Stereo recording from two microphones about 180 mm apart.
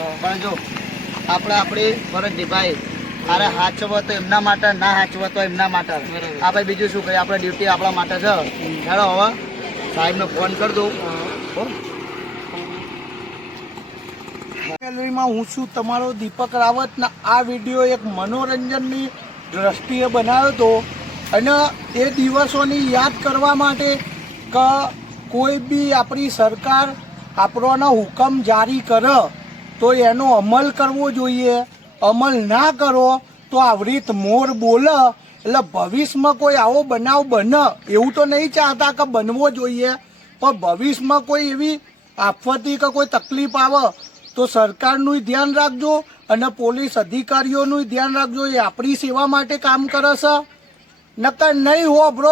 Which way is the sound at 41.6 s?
5° right (ahead or behind).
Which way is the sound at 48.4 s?
30° right (ahead or behind).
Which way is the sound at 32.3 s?
35° right (ahead or behind).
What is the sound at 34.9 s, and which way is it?
Speech, 10° right (ahead or behind).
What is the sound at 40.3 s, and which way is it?
Speech, 5° right (ahead or behind).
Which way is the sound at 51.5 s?
35° right (ahead or behind).